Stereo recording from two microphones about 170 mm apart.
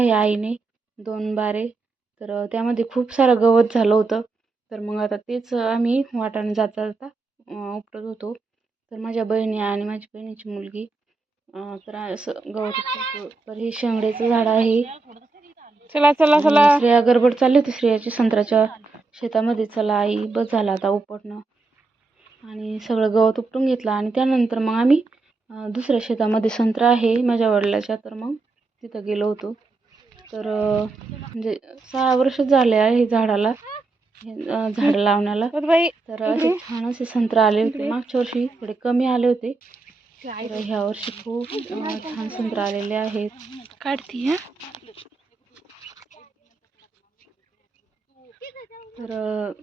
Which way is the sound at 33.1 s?
5° right (ahead or behind).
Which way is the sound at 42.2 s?
5° right (ahead or behind).